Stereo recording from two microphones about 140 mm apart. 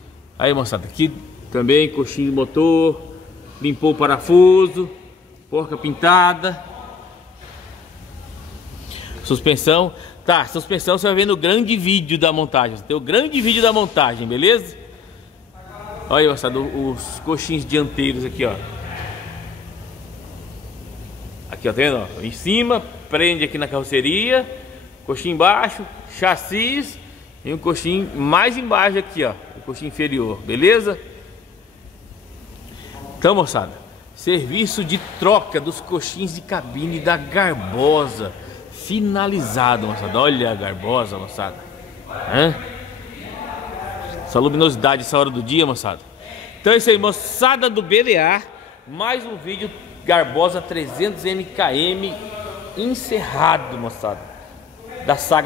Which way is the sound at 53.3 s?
30° left (ahead or behind).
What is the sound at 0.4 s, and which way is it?
A man's voice, 35° left (ahead or behind).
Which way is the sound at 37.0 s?
25° left (ahead or behind).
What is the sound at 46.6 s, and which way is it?
A man's voice, 30° left (ahead or behind).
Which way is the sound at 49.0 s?
20° left (ahead or behind).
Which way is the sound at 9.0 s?
45° left (ahead or behind).